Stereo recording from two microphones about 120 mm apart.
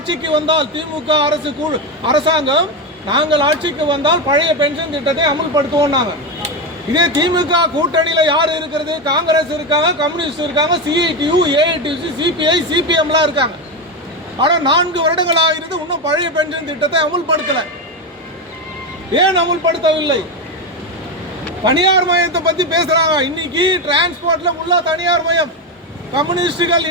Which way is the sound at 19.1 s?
45° right (ahead or behind).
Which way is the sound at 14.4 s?
45° right (ahead or behind).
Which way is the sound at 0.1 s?
45° right (ahead or behind).